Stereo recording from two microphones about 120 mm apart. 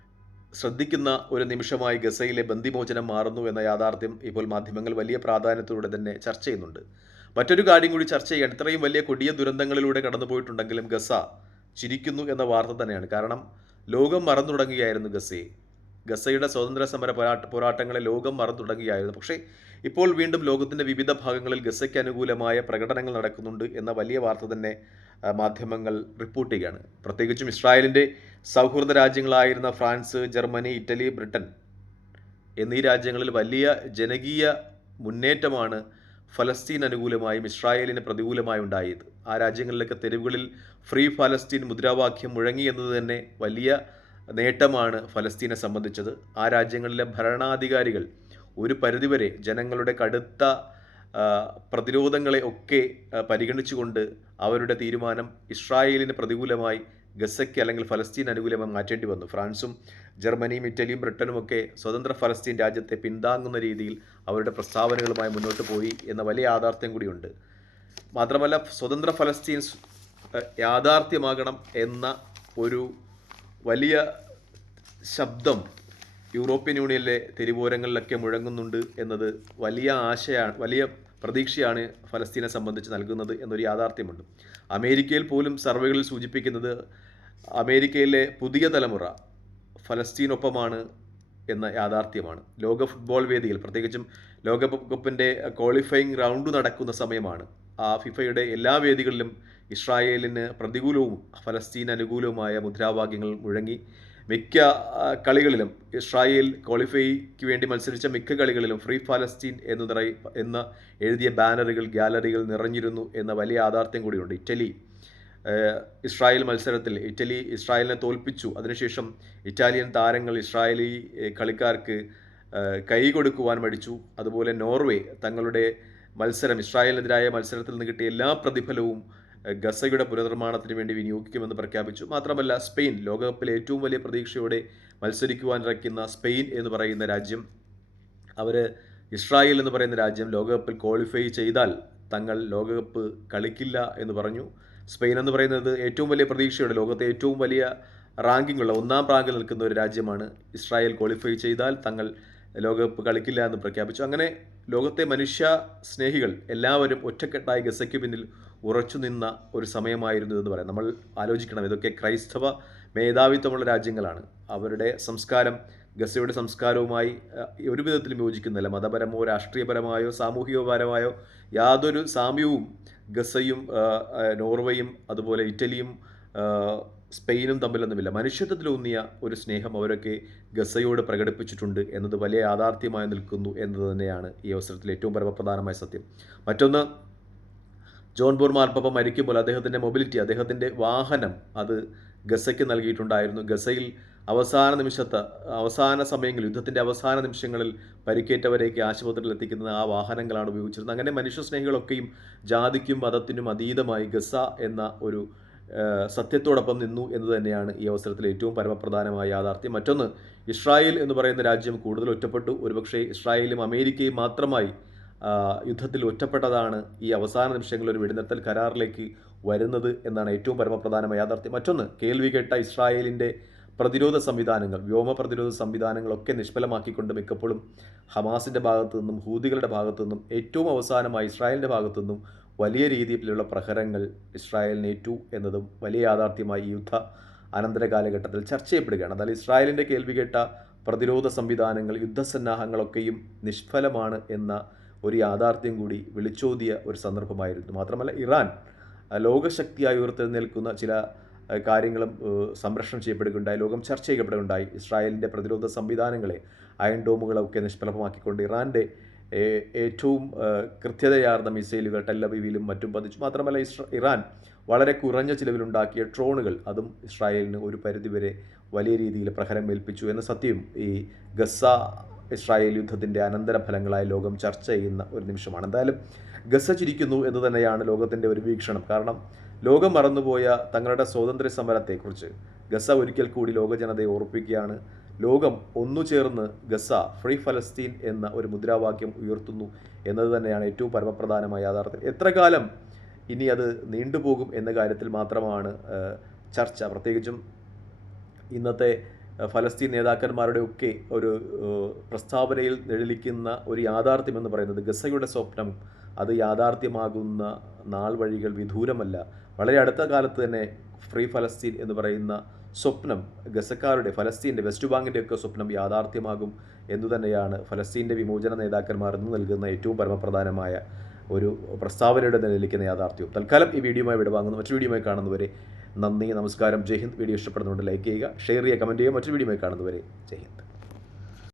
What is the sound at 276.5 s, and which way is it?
Speech, 65° right (ahead or behind).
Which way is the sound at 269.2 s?
55° right (ahead or behind).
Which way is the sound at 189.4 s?
15° right (ahead or behind).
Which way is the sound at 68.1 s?
15° right (ahead or behind).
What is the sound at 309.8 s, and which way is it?
Speech, 60° right (ahead or behind).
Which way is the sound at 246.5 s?
65° right (ahead or behind).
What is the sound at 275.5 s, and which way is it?
Speech, 20° right (ahead or behind).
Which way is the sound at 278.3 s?
55° right (ahead or behind).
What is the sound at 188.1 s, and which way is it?
Speech, 15° right (ahead or behind).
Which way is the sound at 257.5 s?
65° right (ahead or behind).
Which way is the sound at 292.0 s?
70° right (ahead or behind).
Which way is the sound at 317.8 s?
70° right (ahead or behind).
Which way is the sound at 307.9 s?
60° right (ahead or behind).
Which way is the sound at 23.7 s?
15° right (ahead or behind).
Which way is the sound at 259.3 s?
60° right (ahead or behind).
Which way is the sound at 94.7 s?
15° right (ahead or behind).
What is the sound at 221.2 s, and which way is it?
A man's voice, 65° right (ahead or behind).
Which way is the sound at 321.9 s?
60° right (ahead or behind).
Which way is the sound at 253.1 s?
45° right (ahead or behind).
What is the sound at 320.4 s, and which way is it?
Speech, 30° right (ahead or behind).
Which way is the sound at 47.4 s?
15° right (ahead or behind).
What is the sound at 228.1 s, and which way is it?
A man's voice, 65° right (ahead or behind).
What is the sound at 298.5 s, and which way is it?
A man's voice, 65° right (ahead or behind).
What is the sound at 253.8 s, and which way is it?
Speech, 65° right (ahead or behind).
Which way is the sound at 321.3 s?
45° right (ahead or behind).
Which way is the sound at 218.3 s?
60° right (ahead or behind).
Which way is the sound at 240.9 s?
70° right (ahead or behind).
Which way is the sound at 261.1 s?
65° right (ahead or behind).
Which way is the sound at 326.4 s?
65° right (ahead or behind).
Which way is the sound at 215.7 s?
15° right (ahead or behind).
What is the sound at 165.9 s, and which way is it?
Speech, 15° right (ahead or behind).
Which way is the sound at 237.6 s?
60° right (ahead or behind).